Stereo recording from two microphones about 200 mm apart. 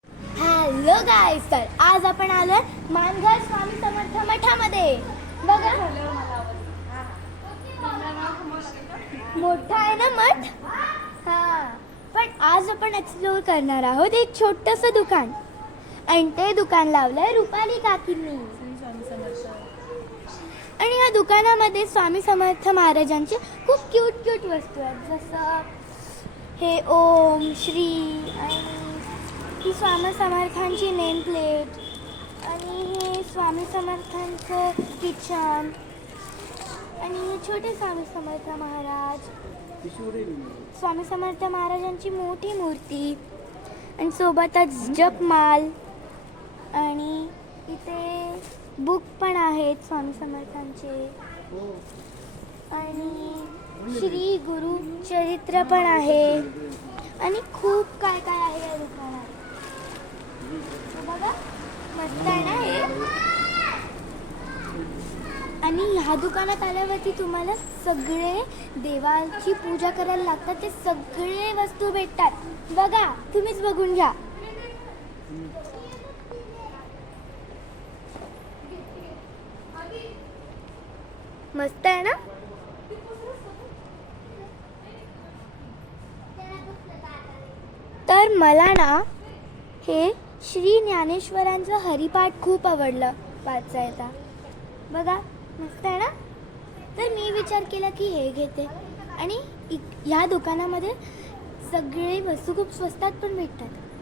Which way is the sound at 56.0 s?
20° left (ahead or behind).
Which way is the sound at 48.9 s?
30° left (ahead or behind).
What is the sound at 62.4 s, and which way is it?
Children playing, 30° left (ahead or behind).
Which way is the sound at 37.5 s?
35° left (ahead or behind).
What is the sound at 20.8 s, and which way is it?
A woman's voice, 30° left (ahead or behind).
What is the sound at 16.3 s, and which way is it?
A woman's voice, 10° left (ahead or behind).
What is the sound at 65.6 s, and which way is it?
A woman's voice, 25° left (ahead or behind).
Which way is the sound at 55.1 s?
35° left (ahead or behind).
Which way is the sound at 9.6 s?
20° left (ahead or behind).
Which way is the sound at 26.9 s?
30° left (ahead or behind).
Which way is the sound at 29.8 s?
30° left (ahead or behind).